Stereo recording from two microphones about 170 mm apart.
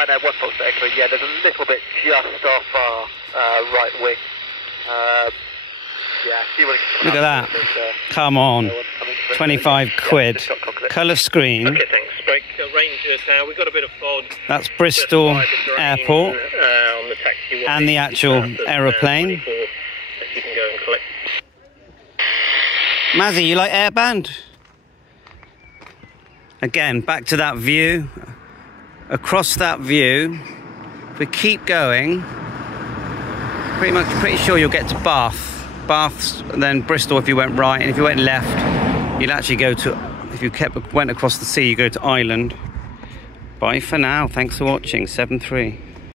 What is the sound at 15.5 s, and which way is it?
Speech, 25° right (ahead or behind).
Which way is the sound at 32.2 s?
90° right.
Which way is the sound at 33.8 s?
15° right (ahead or behind).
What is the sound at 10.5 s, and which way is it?
Speech, 25° right (ahead or behind).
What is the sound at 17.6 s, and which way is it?
Speech, 5° right (ahead or behind).